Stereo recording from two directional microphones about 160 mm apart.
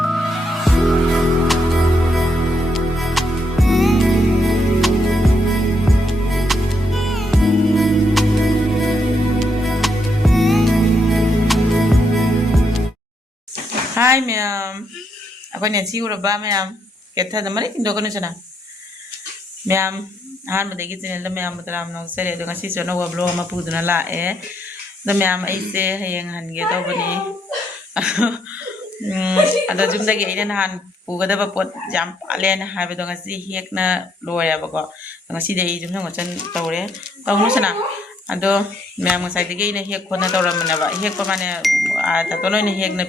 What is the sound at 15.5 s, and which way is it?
Speech, 20° right (ahead or behind).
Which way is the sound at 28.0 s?
5° right (ahead or behind).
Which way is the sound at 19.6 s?
15° right (ahead or behind).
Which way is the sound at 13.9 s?
15° right (ahead or behind).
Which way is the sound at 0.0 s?
Centre (ahead or behind).